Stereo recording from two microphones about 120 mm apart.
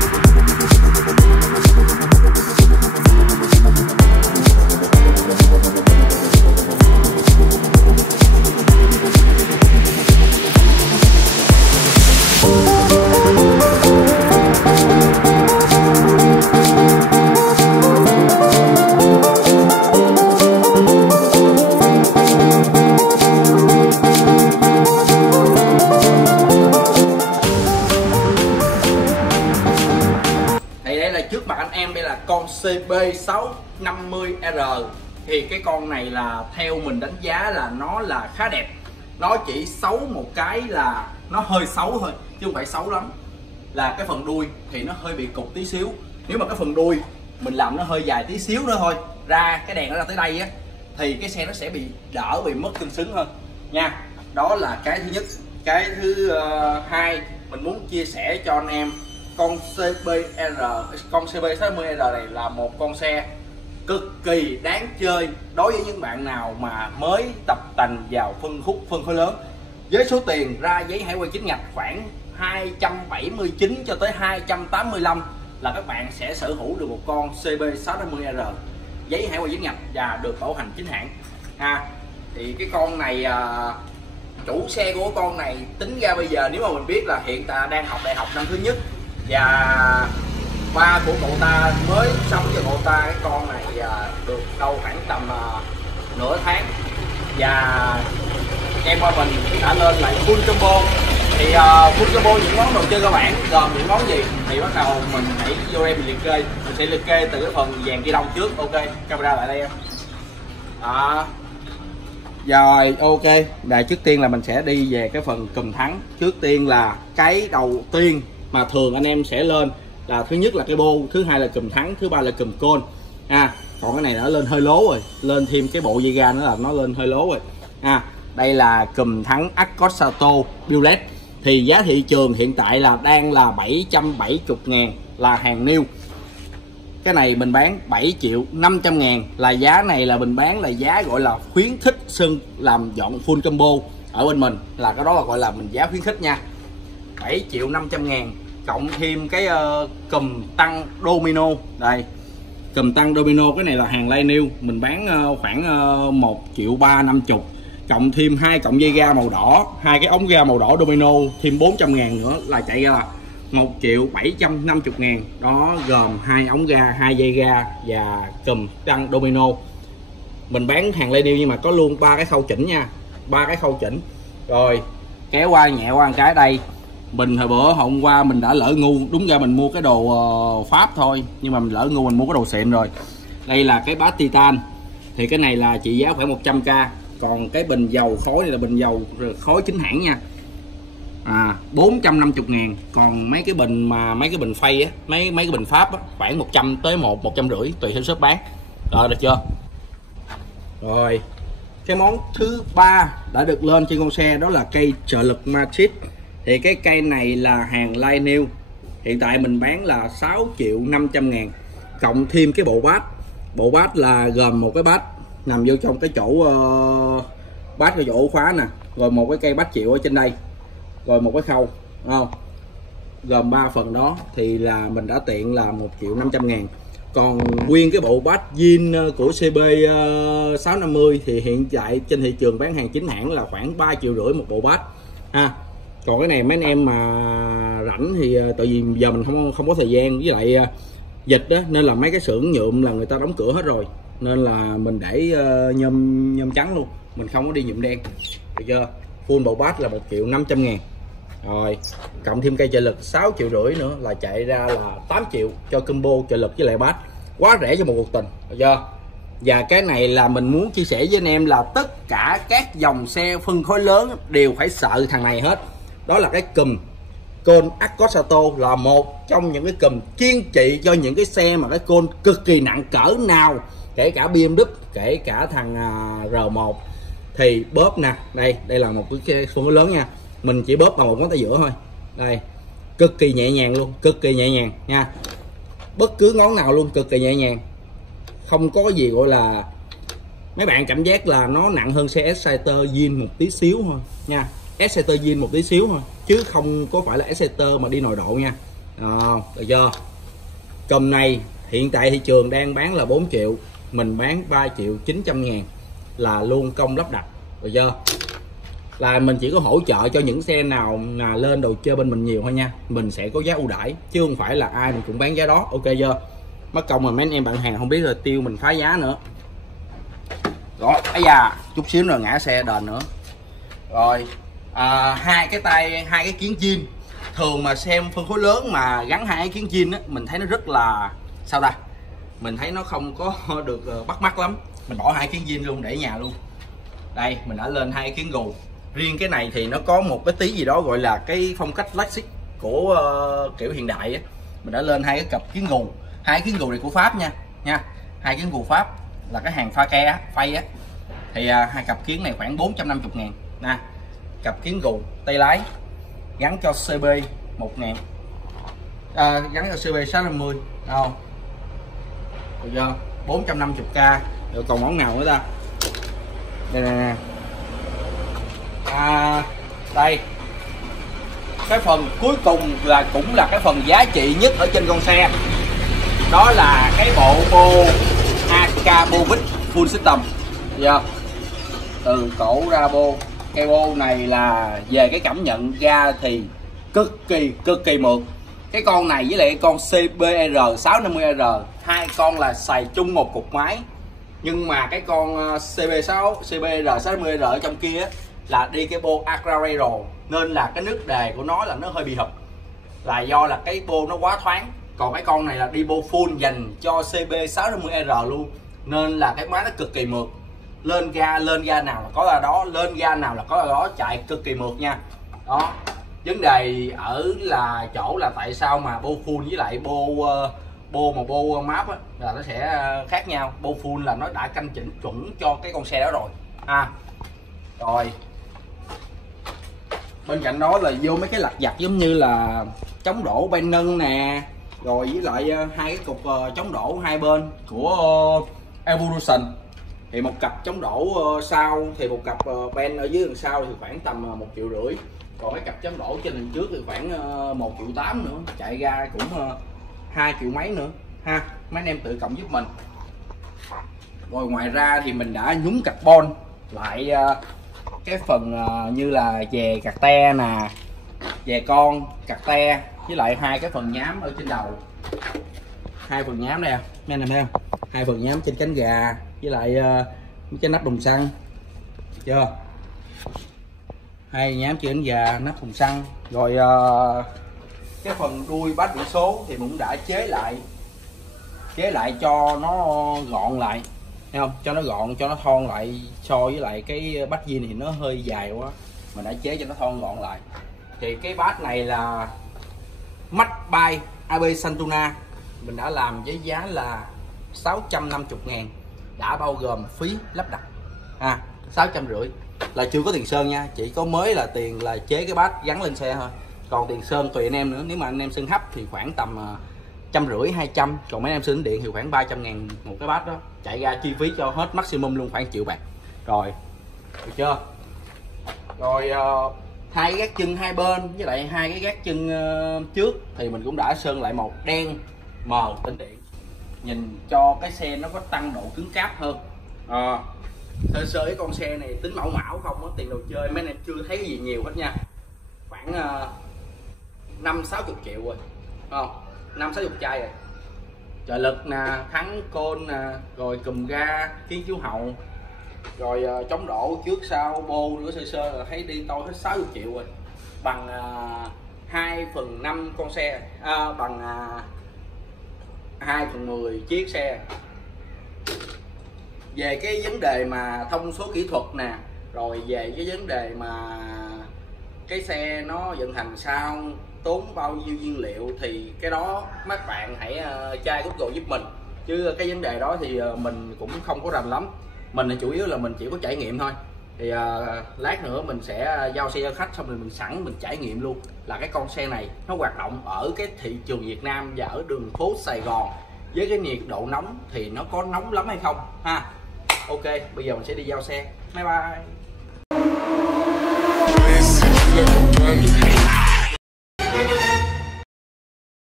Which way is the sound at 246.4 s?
80° left.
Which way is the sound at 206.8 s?
70° left (ahead or behind).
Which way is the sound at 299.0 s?
75° left (ahead or behind).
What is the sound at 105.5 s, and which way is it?
Speech, centre (ahead or behind).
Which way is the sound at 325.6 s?
Centre (ahead or behind).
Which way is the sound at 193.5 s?
75° left (ahead or behind).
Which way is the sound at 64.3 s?
10° right (ahead or behind).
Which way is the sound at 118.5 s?
55° left (ahead or behind).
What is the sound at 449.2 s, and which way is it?
A man's voice, 25° left (ahead or behind).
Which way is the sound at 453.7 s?
50° left (ahead or behind).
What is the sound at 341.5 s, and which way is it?
Speech, 25° right (ahead or behind).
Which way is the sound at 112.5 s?
35° left (ahead or behind).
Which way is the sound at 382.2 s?
Centre (ahead or behind).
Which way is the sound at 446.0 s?
55° left (ahead or behind).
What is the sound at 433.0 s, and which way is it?
Speech, 30° left (ahead or behind).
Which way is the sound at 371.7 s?
Centre (ahead or behind).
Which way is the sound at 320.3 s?
15° left (ahead or behind).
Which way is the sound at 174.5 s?
90° left.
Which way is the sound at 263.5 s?
20° left (ahead or behind).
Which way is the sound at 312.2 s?
65° left (ahead or behind).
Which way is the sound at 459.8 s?
65° right (ahead or behind).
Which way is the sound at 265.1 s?
55° left (ahead or behind).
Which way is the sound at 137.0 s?
45° left (ahead or behind).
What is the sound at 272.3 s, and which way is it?
Speech, 50° left (ahead or behind).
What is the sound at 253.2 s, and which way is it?
A man's voice, 60° left (ahead or behind).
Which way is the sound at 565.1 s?
15° right (ahead or behind).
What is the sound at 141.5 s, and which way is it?
A man's voice, 50° left (ahead or behind).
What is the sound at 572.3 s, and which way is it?
A man's voice, 10° right (ahead or behind).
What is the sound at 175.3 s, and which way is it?
Speech, 30° left (ahead or behind).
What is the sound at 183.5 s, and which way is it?
A man's voice, 60° left (ahead or behind).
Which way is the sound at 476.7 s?
Centre (ahead or behind).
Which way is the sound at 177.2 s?
55° left (ahead or behind).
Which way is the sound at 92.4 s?
25° left (ahead or behind).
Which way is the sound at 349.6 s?
5° right (ahead or behind).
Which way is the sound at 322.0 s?
20° left (ahead or behind).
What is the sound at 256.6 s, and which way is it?
A man's voice, 65° left (ahead or behind).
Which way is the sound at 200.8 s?
65° left (ahead or behind).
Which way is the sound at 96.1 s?
Centre (ahead or behind).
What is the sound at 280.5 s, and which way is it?
Speech, 60° left (ahead or behind).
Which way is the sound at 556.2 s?
20° left (ahead or behind).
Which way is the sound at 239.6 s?
60° left (ahead or behind).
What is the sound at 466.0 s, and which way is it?
Speech, 35° left (ahead or behind).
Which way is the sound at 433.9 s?
55° left (ahead or behind).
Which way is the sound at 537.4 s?
Centre (ahead or behind).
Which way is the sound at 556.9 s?
5° right (ahead or behind).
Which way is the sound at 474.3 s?
55° left (ahead or behind).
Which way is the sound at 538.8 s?
5° right (ahead or behind).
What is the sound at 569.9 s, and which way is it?
Speech, 15° right (ahead or behind).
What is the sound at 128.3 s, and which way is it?
A man's voice, 30° left (ahead or behind).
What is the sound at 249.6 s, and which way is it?
A man's voice, 85° left.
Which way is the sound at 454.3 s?
40° left (ahead or behind).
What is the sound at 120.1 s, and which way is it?
A man's voice, 60° left (ahead or behind).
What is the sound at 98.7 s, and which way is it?
Vehicle, 55° left (ahead or behind).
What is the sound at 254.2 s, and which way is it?
Speech, 75° left (ahead or behind).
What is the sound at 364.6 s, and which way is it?
Speech, 50° left (ahead or behind).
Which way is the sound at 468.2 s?
35° left (ahead or behind).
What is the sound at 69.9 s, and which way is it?
Speech, 15° right (ahead or behind).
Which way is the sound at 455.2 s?
50° left (ahead or behind).